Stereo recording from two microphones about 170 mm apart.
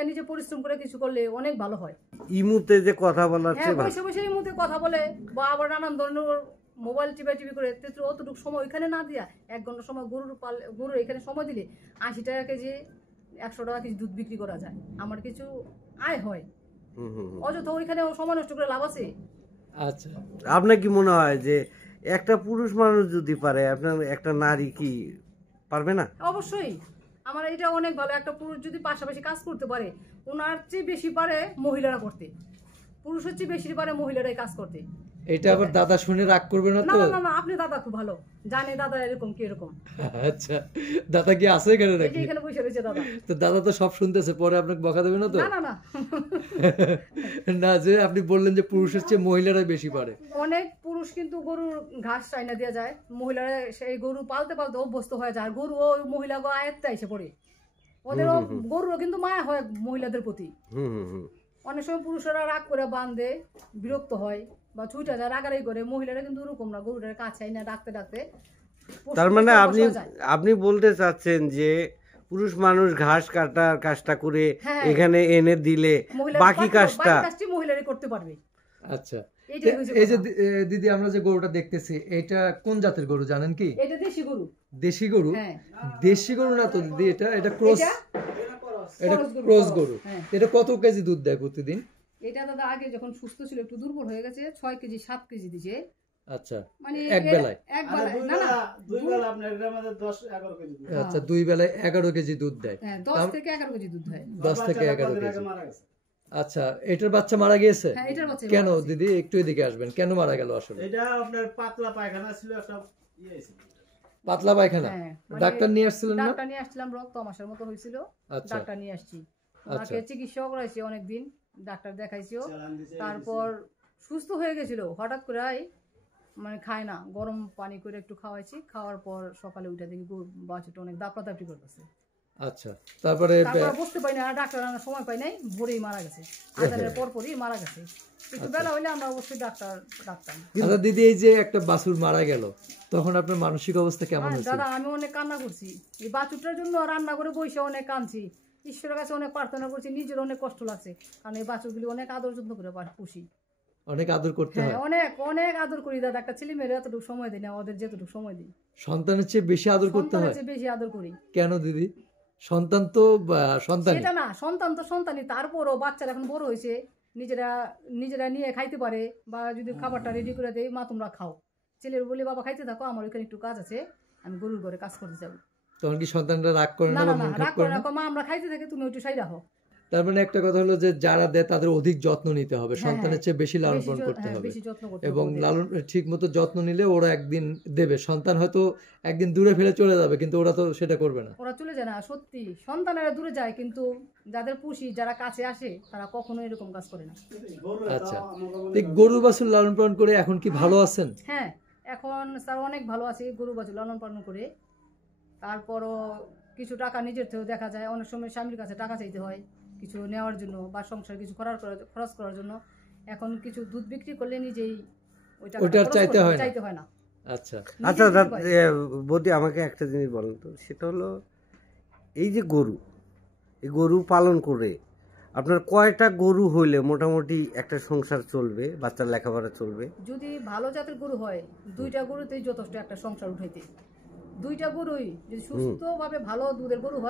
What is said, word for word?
নিজে পরিশ্রম করে কিছু করলে অনেক ভালো হয়। ইমুতে যে কথা বলাচ্ছে, হ্যাঁ বসে বসে ইমুতে কথা বলে বা আবার নানান ধরনের মোবাইল টিপা টিপি করে অতটুকু সময় ওইখানে না দিয়া এক ঘন্টা সময় গরুর পাল গরুর এখানে সময় দিলে আশি টাকা কেজি একশো টাকা কেজি দুধ বিক্রি করা যায়, আমার কিছু আয় হয়। অযথা ওইখানে সময় নষ্ট করে লাভ আছে? আচ্ছা, আপনার কি মনে হয় যে একটা পুরুষ মানুষ যদি পারে, আপনার একটা নারী কি পারবে না? অবশ্যই, আমার এটা অনেক ভালো। একটা পুরুষ যদি পাশাপাশি কাজ করতে পারে, ওনার চেয়ে বেশি পারে মহিলারা করতে, পুরুষের চেয়ে বেশি পারে মহিলারাই কাজ করতে। এটা আবার দাদা শুনে রাগ করবে না তো? না না, আপনি দাদা খুব ভালো জানে দাদা এরকম কি এরকম। আচ্ছা, দাদা কি আছে এখানে নাকি? এখানে বসে রয়েছে দাদা। তো দাদা তো সব শুনতেছে, পরে আপনাকে বকা দেবে না তো? না না না না, যে আপনি বললেন যে পুরুষের চেয়ে মহিলারাই বেশি পারে। অনেক পুরুষ কিন্তু গরুর ঘাস চাইনা দেওয়া যায়, মহিলারা সেই গরু পালতে পালতে অভ্যস্ত হয়ে যায়, গরু ওই মহিলা আয়ত্তে এসে পড়ে, ওদের গরুরও কিন্তু মায়া হয় মহিলাদের প্রতি। অনেক সময় পুরুষরা রাগ করে বাঁধে, বিরক্ত হয় বা ছুটে যায়, রাগারাগি করে, মহিলারা কিন্তু ওরকম না, গরুটার কাছে না ডাকতে ডাকতে। তার মানে আপনি আপনি বলতে চাচ্ছেন যে পুরুষ মানুষ ঘাস কাটার কাজটা করে এখানে এনে দিলে বাকি কাজটা মহিলারাই করতে পারবে। আচ্ছা, এই যে দিদি আমরা যে গরুটা দেখতেছি, এটা কোন জাতের গরু জানেন কি? এটা দেশি গরু। দেশি গরু? দেশি গরু না তো দিদি, এটা এটা ক্রস, এটা ক্রস গরু। এটা কত কেজি দুধ দেয় প্রতিদিন? এটা দাদা আগে যখন সুস্থ ছিল, একটু দুর্বল হয়ে গেছে, ছয় কেজি সাত কেজি দিছে। আচ্ছা, মানে এক বেলায়? এক বেলায় না না, দুই বেলা আপনার এর মধ্যে দশ এগারো কেজি দুধ। আচ্ছা, দুই বেলায় এগারো কেজি দুধ দেয়। হ্যাঁ, দশ থেকে এগারো কেজি দুধ হয়। দশ থেকে এগারো কেজি। আচ্ছা, এটার বাচ্চা মারা গিয়েছে? হ্যাঁ, এটার বাচ্চা। কেন দিদি একটু এদিকে আসবেন, কেন মারা গেল আসলে? এটা আপনার পাতলা পায়খানা ছিল, একটা ইয়ে ছিল, পাতলা পায়খানা। ডাক্তার নিয়ে আসছিলেন না? ডাক্তার নিয়ে আসছিলাম, রক্ত আমাশার মতো হয়েছিল, ডাক্তার নিয়ে আসছি, তাকে চিকিৎসা করাইছি অনেক দিন, ডাক্তার দেখাইছিও, তারপর সুস্থ হয়ে গেছিল। হঠাৎ করে মানে খায় না, গরম পানি করে একটু খাওয়াইছি, খাওয়ার পর সকালে উঠে দেখি বাচ্চাটা অনেক দাপড়া দাপড়ি করতেছে। আচ্ছা, তারপরে বুঝতে পারি না, ডাক্তার আনার সময় পাই নাই, ভোরেই মারা গেছে, আজানের পরপরই মারা গেছে। একটু বেলা হইলে আমরা অবশ্যই ডাক্তার ডাক্তার। আচ্ছা দিদি, এই যে একটা বাছুর মারা গেল, তখন আপনার মানসিক অবস্থা কেমন হয়েছে? দাদা আমি অনেক কান্না করছি, এই বাছুরটার জন্য রান্না করে বসে অনেক কাঁদছি, ঈশ্বরের কাছে অনেক প্রার্থনা করছি, নিজের অনেক কষ্ট লাগছে, কারণ এই বাছুরগুলি অনেক আদর যত্ন করে পুষি, অনেক আদর করতে হয়। অনেক অনেক আদর করি দাদা, একটা ছেলে মেয়ের এতটুকু সময় দিই না, ওদের যেতটুকু সময় দিই সন্তানের চেয়ে বেশি আদর করতে হয়। বেশি আদর করি কেন দিদি? সন্তান তো সন্তান, এটা না, সন্তান তো সন্তানই, তারপরও বাচ্চারা এখন বড় হয়েছে, নিজেরা নিজেরা নিয়ে খাইতে পারে, বা যদি খাবারটা রেডি করে দেয়, মা তোমরা খাও, ছেলের বলে বাবা খাইতে থাকো, আমার ওইখানে একটু কাজ আছে, আমি গরুর ঘরে কাজ করতে যাবো। তখন কি সন্তানরা রাগ করে না? রাগ করে না, মা আমরা খাইতে থাকি, তুমি একটু সাই রাখো। তার মানে একটা কথা হলো যে যারা দেয় তাদের অধিক যত্ন নিতে হবে, সন্তানের চেয়ে বেশি লালন পালন করতে হবে, এবং লালন ঠিক মতো যত্ন নিলে ওরা একদিন দেবে। সন্তান হয়তো একদিন দূরে ফেলে চলে যাবে, কিন্তু ওরা তো সেটা করবে না, ওরা চলে যায় না। সত্যি সন্তানেরা দূরে যায়, কিন্তু যাদের পুষি, যারা কাছে আসে, তারা কখনো এরকম কাজ করে না। আচ্ছা, গরু বাছুর লালন পালন করে এখন কি ভালো আছেন? হ্যাঁ, এখন স্যার অনেক ভালো আছে, গরু বাছুর লালন পালন করে। তারপরও কিছু টাকা নিজের থেকেও দেখা যায়, অনেক সময় স্বামীর কাছে টাকা চাইতে হয় কিছু নেওয়ার জন্য, বা সংসার কিছু খরচ খরচ করার জন্য। এখন কিছু দুধ বিক্রি করলে নিজেই ওইটা চাইতে হয় চাইতে হয় না। আচ্ছা আচ্ছা বৌদি, আমাকে একটা জিনিস বলেন তো, সেটা হলো এই যে গরু, এই গরু পালন করে আপনার কয়টা গরু হইলে মোটামুটি একটা সংসার চলবে, বাচ্চার লেখাপড়া চলবে? যদি ভালো জাতের গরু হয়, দুইটা গরুতেই যথেষ্ট একটা সংসার উঠাইতে। দুইটা গরুই যদি সুস্থভাবে ভালো দুধের গরু হয়,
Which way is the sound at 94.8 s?
65° left (ahead or behind).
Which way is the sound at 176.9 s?
10° left (ahead or behind).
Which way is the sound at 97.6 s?
65° left (ahead or behind).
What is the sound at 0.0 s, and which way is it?
Speech, 15° left (ahead or behind).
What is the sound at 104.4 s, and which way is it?
Speech, 45° right (ahead or behind).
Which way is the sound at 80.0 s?
50° right (ahead or behind).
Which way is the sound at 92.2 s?
65° left (ahead or behind).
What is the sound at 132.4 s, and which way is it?
Speech, 40° right (ahead or behind).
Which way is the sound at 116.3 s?
5° left (ahead or behind).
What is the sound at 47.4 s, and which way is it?
A man's voice, 50° right (ahead or behind).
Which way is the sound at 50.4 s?
10° left (ahead or behind).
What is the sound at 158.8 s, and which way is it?
Speech, 40° right (ahead or behind).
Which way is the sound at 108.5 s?
45° right (ahead or behind).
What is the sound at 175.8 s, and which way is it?
Speech, 40° right (ahead or behind).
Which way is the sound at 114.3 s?
40° right (ahead or behind).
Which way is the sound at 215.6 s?
40° right (ahead or behind).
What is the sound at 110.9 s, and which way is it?
Speech, 70° right (ahead or behind).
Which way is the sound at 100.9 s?
50° right (ahead or behind).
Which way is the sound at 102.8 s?
60° left (ahead or behind).